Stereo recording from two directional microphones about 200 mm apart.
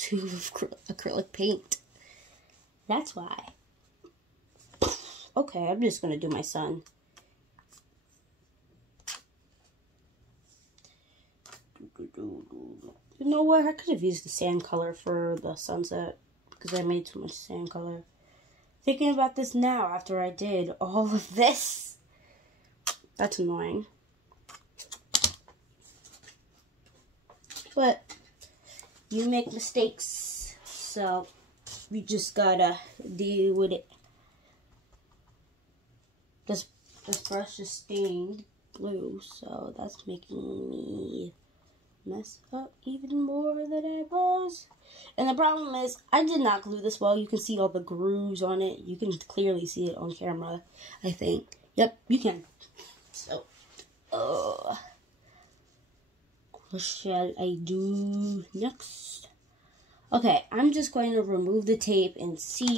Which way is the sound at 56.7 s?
30° right (ahead or behind).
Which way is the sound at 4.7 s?
35° right (ahead or behind).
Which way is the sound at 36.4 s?
30° right (ahead or behind).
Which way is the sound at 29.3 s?
40° right (ahead or behind).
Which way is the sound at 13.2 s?
35° right (ahead or behind).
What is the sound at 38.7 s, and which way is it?
Speech, 35° right (ahead or behind).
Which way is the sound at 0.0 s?
40° right (ahead or behind).